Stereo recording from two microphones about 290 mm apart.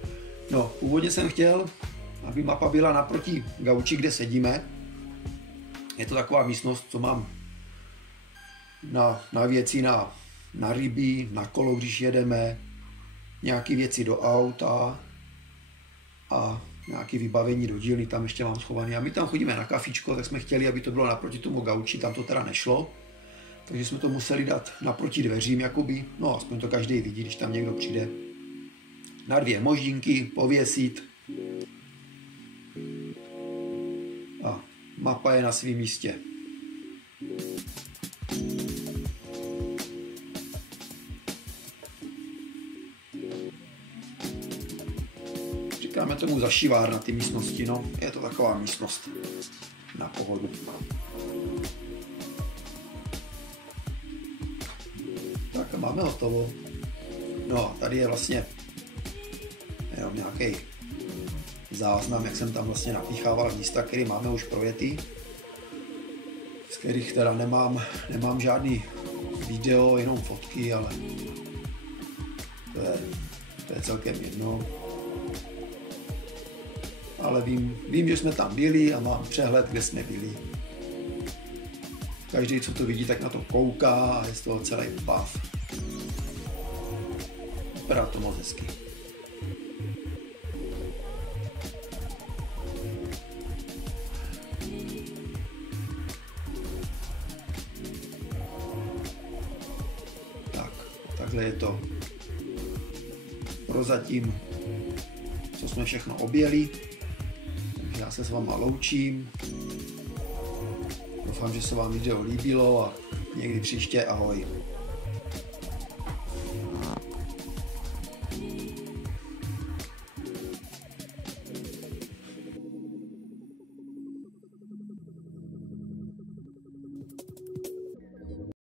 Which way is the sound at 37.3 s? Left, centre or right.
Centre.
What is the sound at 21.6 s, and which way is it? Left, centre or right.
Speech, right.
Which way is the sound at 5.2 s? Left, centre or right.
Centre.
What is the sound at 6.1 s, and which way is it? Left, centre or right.
Speech, right.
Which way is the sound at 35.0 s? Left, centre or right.
Right.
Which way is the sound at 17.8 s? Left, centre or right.
Right.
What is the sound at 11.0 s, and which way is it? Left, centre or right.
Speech, right.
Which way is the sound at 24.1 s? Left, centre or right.
Right.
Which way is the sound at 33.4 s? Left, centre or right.
Centre.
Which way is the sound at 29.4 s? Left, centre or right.
Right.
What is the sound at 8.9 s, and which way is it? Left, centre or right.
Speech, right.